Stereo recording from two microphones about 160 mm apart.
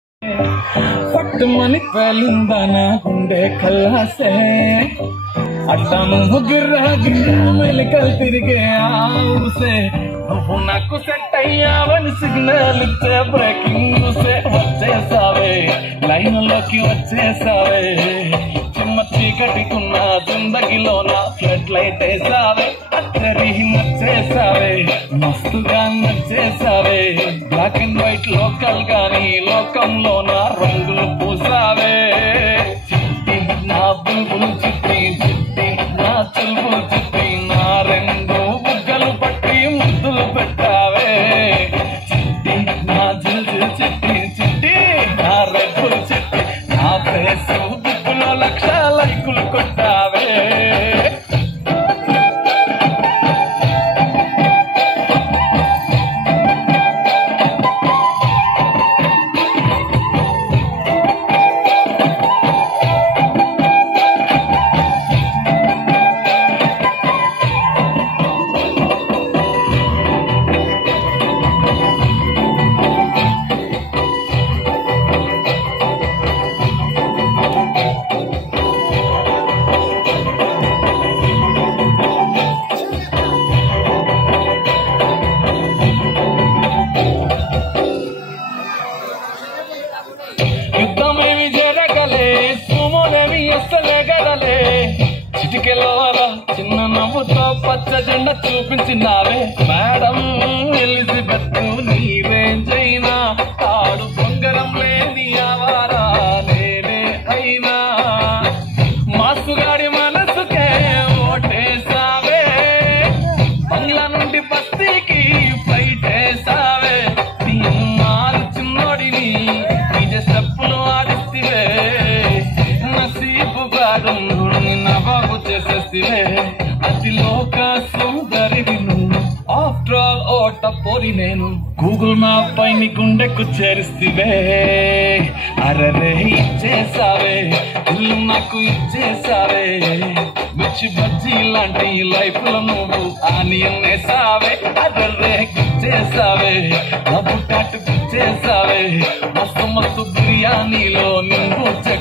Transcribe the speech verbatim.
పట్టుమని పేలిందన గుండె కల్లాసే అట్టాను గిర్రా గిర్రా మెలికలు తిరిగే ఆవుసే నువ్వు నాకు సెట్ అయ్యావని సిగ్నల్ ఇచ్చే బ్రేకింగ్ న్యూసే వచ్చేసావే లైన్ లోకి వచ్చేసావే చిమ్మ చీకటికున్న జిందగీలోన ఫ్లడ్ లైట్ వేసావే అత్తరిహి నచ్చేసావే మస్తుగా నచ్చేసావే బ్లాక్ అండ్ వైట్ లోకల్ గాని లోకంలోన రంగులు పూసావే చిట్టి నా బుల్బుల్ చిట్టి చిట్టి నా చుల్బుల్ చిట్టి నా రెండు బుగ్గలు పట్టి ముద్దులు పెట్టావే చిట్టి నా జిల్ జిల్ చిట్టి చిట్టి నా రెడ్బుల్ చిట్టి నా ఫేసు బుక్కులో లక్ష లైకులు కొట్టావే యుద్ధమేమి జరగలే సుమోనేమి అస్సలే గడలే చిటికెలవరా చిన్న నవ్వుతో పచ్చ జెండా చూపించినావే మేడం ఎలిజబెత్ నీ రేంజ్ అయినా తాడు బొంగరం లేని ఆవారా నేనే అయినా మాసుగాడి మనసుకే ఓటేసావే బంగ్లా నుండి బస్తీకి ఫ్లైట్ వేసావే తీన్నారు చిన్నోడిని స్టెప్పులు ఆడిస్తే నసీబు గాడుని నవాబు చేసేస్తే అతి లోక సుందరివి నువ్వు ఆఫ్టర్ ఆల్ ఓట పోరి నేను గూగుల్ మ్యాప్ పై నీ గుండెకు చేరిస్తే అరరే ఇచ్చేసావే ఇల్లు నాకు ఇచ్చేసావే మిర్చి బజ్జీ లాంటి లైఫ్ లో నువ్వు ఆనియన్ వేసావే అరరే గుచ్చేసావే డబ్బు టాటు గుచ్చేసావే మస్తు మస్తు బిర్యానీలో నిన్ను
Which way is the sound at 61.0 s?
30° left (ahead or behind).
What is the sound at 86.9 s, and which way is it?
Music, 30° left (ahead or behind).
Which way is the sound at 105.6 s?
25° left (ahead or behind).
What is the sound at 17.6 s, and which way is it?
Music, 30° left (ahead or behind).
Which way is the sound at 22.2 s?
45° left (ahead or behind).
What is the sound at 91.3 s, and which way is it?
Music, 35° left (ahead or behind).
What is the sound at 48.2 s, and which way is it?
Music, 25° left (ahead or behind).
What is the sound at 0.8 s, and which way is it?
Music, 30° left (ahead or behind).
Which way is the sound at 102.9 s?
30° left (ahead or behind).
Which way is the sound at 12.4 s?
20° left (ahead or behind).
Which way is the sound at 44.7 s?
30° left (ahead or behind).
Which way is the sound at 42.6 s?
25° left (ahead or behind).